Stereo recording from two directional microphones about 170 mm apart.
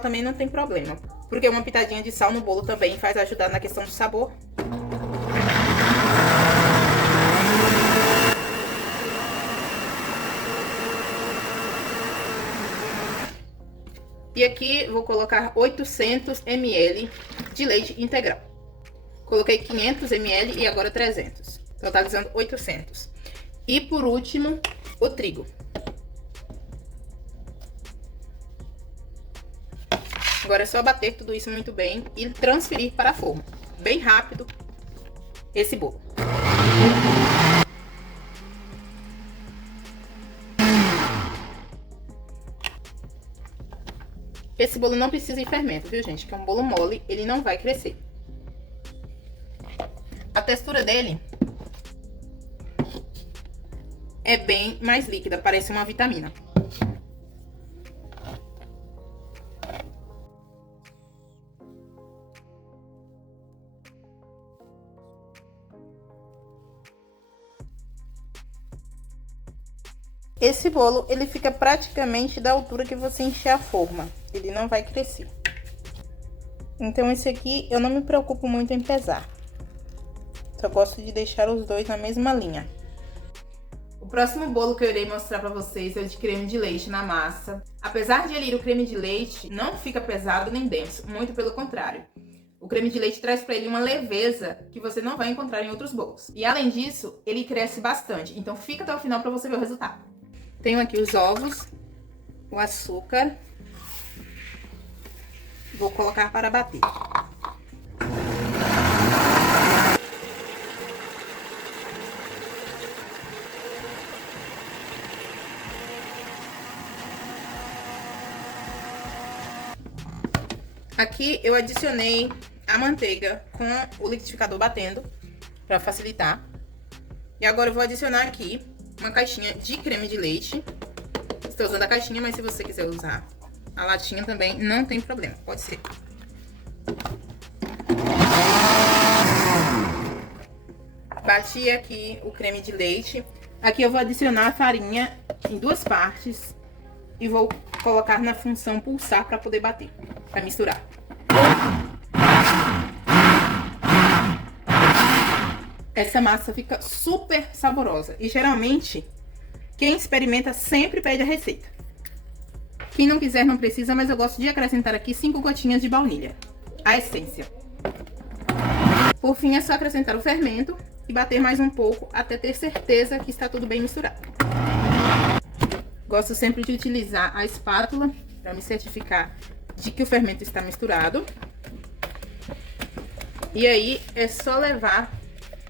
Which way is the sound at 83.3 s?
Centre (ahead or behind).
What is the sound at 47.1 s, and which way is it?
A woman's voice, 65° left (ahead or behind).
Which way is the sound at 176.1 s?
55° left (ahead or behind).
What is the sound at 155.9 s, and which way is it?
A woman's voice, 55° left (ahead or behind).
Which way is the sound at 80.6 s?
10° left (ahead or behind).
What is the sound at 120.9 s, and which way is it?
Speech, 65° left (ahead or behind).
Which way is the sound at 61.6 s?
Centre (ahead or behind).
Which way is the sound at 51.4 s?
Centre (ahead or behind).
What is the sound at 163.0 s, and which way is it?
Speech, 65° left (ahead or behind).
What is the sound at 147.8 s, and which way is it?
Speech, 65° left (ahead or behind).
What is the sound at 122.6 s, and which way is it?
A woman's voice, 75° left (ahead or behind).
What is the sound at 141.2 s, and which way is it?
A woman's voice, 65° left (ahead or behind).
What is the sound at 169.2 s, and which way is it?
Speech, 60° left (ahead or behind).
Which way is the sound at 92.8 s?
5° right (ahead or behind).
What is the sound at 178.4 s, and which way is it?
Speech, 60° left (ahead or behind).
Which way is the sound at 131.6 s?
75° left (ahead or behind).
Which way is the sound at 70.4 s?
10° left (ahead or behind).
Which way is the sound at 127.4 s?
70° left (ahead or behind).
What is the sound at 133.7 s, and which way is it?
Speech, 90° left.